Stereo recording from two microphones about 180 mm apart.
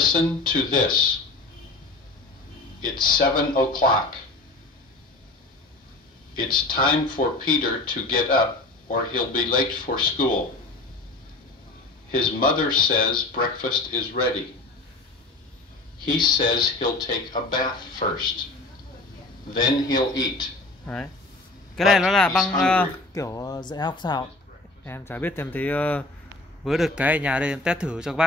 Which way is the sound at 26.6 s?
Centre (ahead or behind).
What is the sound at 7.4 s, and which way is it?
Speech, 55° left (ahead or behind).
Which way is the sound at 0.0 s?
50° left (ahead or behind).